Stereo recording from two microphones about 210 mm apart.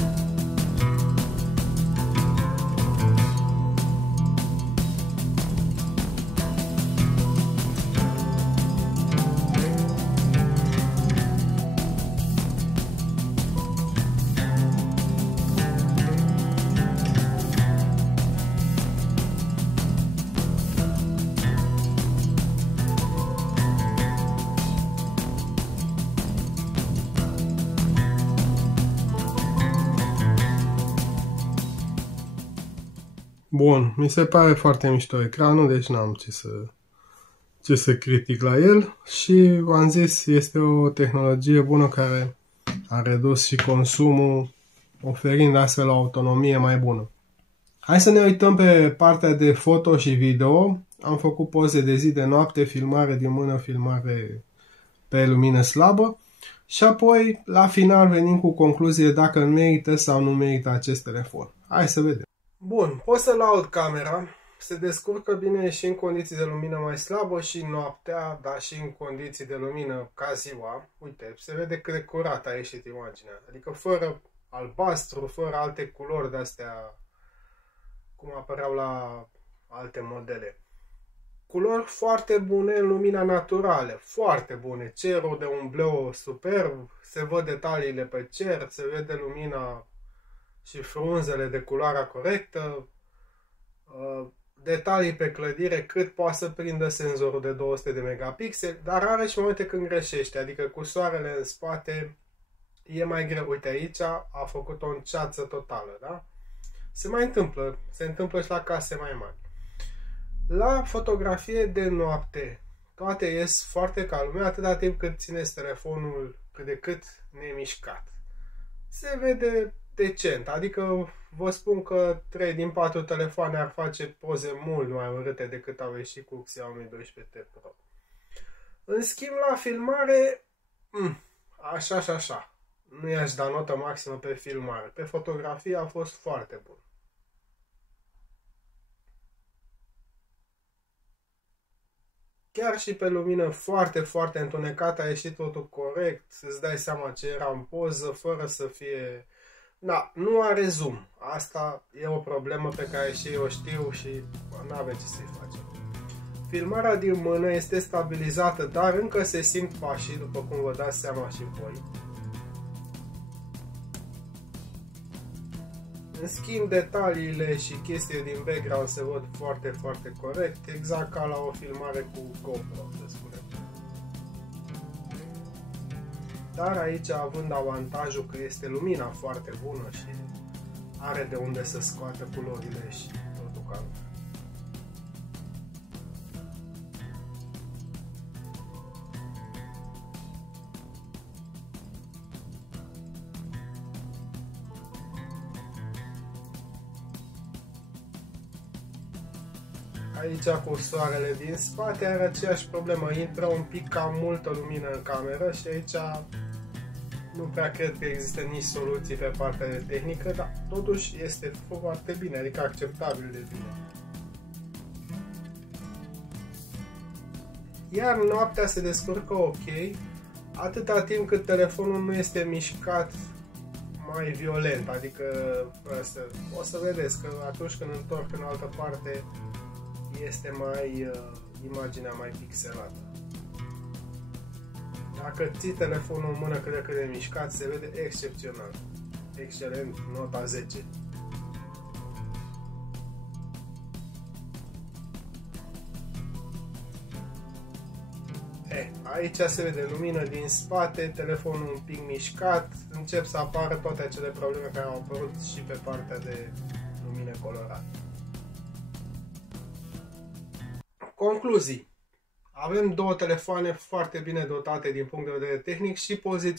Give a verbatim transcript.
Bun, mi se pare foarte mișto ecranul, deci n-am ce să, ce să critic la el și v-am zis, este o tehnologie bună care a redus și consumul, oferind astfel o autonomie mai bună. Hai să ne uităm pe partea de foto și video. Am făcut poze de zi, de noapte, filmare din mână, filmare pe lumină slabă și apoi la final venim cu concluzie dacă merită sau nu merită acest telefon. Hai să vedem. Bun, pot să laud camera, se descurcă bine și în condiții de lumină mai slabă și noaptea, dar și în condiții de lumină ca ziua. Uite, se vede cât de curat a ieșit imaginea, adică fără albastru, fără alte culori de-astea cum apăreau la alte modele. Culori foarte bune în lumina naturală, foarte bune, cerul de umbleu superb, se văd detaliile pe cer, se vede lumina și frunzele de culoarea corectă, detalii pe clădire cât poate să prindă senzorul de două sute de megapixeli, dar are și momente când greșește, adică cu soarele în spate e mai greu. Uite aici a făcut o înceață totală, da? Se mai întâmplă, se întâmplă și la case mai mari. La fotografie de noapte, toate ies foarte ca lumea, atâta timp cât țineți telefonul cât de cât nemișcat. Se vede decent, adică vă spun că trei din patru telefoane ar face poze mult mai urâte decât au ieșit cu Xiaomi doisprezece T Pro. În schimb, la filmare, așa și așa. Nu i-aș da notă maximă pe filmare. Pe fotografie a fost foarte bun. Chiar și pe lumină foarte, foarte întunecată a ieșit totul corect. Îți dai seama ce era în poză, fără să fie... Da, nu are zoom. Asta e o problemă pe care și eu știu și nu avem ce să-i facem. Filmarea din mână este stabilizată, dar încă se simt pașii, după cum vă dați seama și voi. În schimb, detaliile și chestiile din background se văd foarte, foarte corect, exact ca la o filmare cu GoPro, să spunem. Dar aici, având avantajul că este lumina foarte bună și are de unde să scoată culorile și totul ca lumea. Aici cu soarele din spate are aceeași problemă, intră un pic cam multă lumină în cameră și aici nu prea cred că există nici soluții pe partea de tehnică, dar totuși este foarte bine, adică acceptabil de bine. Iar noaptea se descurcă ok, atâta timp cât telefonul nu este mișcat mai violent, adică o să vedeți că atunci când întorc în altă parte este mai uh, imaginea mai pixelată. Dacă ții telefonul în mână cât de cât de mișcat, se vede excepțional. Excelent, nota zece. E, aici se vede lumină din spate, telefonul un pic mișcat, încep să apară toate acele probleme care au apărut și pe partea de lumină colorată. Concluzii. Avem două telefoane foarte bine dotate din punct de vedere tehnic și poziționare.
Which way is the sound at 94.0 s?
5° right (ahead or behind).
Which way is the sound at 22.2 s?
Centre (ahead or behind).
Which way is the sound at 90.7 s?
5° right (ahead or behind).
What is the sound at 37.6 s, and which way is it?
Speech, 25° left (ahead or behind).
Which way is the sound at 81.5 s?
5° right (ahead or behind).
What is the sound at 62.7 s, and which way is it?
Speech, 5° right (ahead or behind).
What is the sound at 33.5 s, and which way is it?
Speech, 30° left (ahead or behind).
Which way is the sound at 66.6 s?
5° right (ahead or behind).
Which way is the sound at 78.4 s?
10° right (ahead or behind).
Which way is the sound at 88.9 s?
5° right (ahead or behind).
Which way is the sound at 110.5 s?
5° right (ahead or behind).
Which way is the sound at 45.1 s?
35° left (ahead or behind).